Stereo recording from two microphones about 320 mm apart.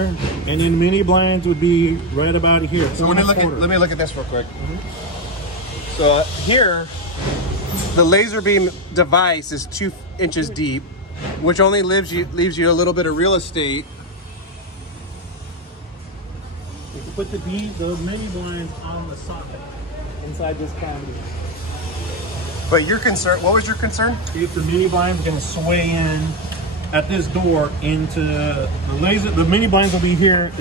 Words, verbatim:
and then mini blinds would be right about here. So when you look at, let me look at this real quick. Mm-hmm. So uh, here, the laser beam device is two inches deep, which only leaves you leaves you a little bit of real estate. You can put the beam, the mini blinds on the socket inside this cavity. But your concern, what was your concern? If the mini blinds are going to sway in at this door into the laser, the mini blinds will be here.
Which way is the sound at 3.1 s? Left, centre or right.
Left.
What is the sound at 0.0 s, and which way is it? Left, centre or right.
Speech, left.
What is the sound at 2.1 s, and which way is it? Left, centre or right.
A man's voice, left.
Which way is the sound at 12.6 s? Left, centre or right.
Left.